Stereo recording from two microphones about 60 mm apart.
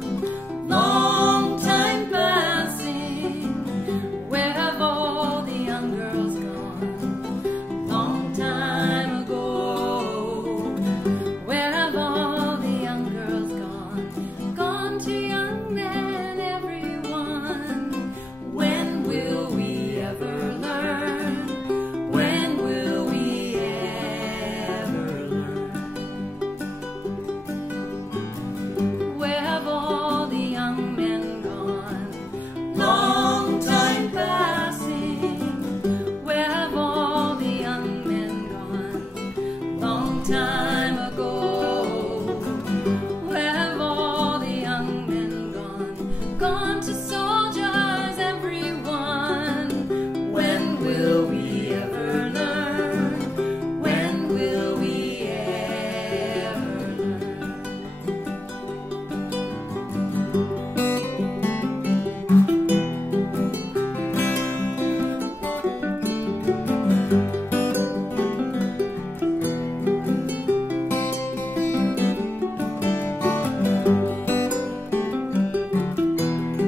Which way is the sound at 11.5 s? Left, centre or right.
Right.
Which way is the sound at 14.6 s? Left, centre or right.
Right.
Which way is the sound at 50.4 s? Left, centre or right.
Left.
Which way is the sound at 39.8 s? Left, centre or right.
Centre.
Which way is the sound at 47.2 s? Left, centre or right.
Centre.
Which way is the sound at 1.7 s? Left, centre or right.
Right.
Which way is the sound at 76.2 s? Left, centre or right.
Left.